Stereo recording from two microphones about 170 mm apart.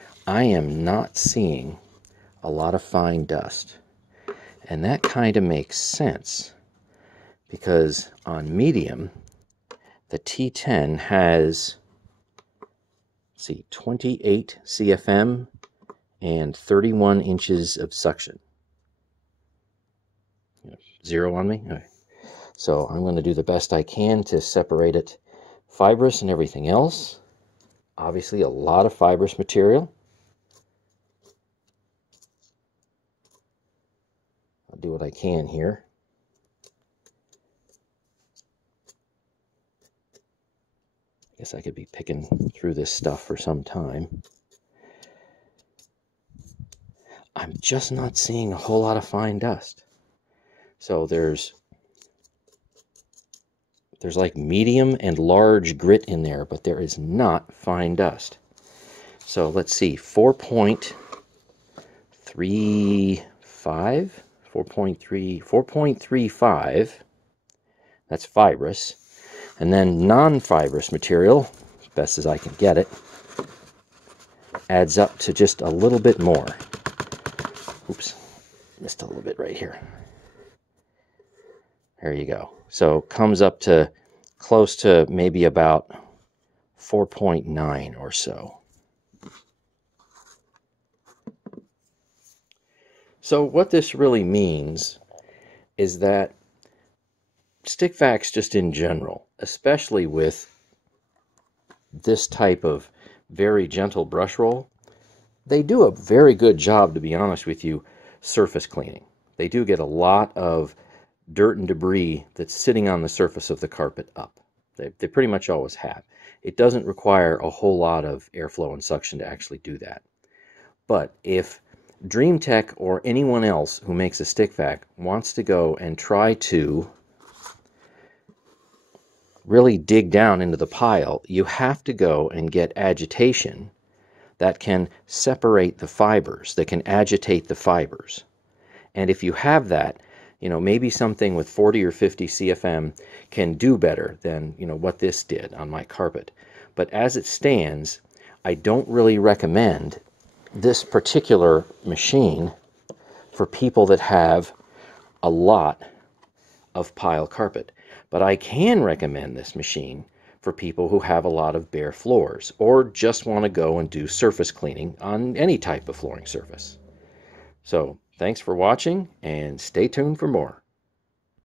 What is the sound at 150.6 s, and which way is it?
Speech, centre (ahead or behind).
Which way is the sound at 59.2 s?
10° left (ahead or behind).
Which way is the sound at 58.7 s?
10° left (ahead or behind).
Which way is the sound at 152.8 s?
20° left (ahead or behind).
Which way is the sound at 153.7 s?
10° left (ahead or behind).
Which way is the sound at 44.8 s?
25° left (ahead or behind).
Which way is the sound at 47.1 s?
25° left (ahead or behind).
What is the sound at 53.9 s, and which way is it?
Speech, 40° left (ahead or behind).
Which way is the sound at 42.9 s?
15° left (ahead or behind).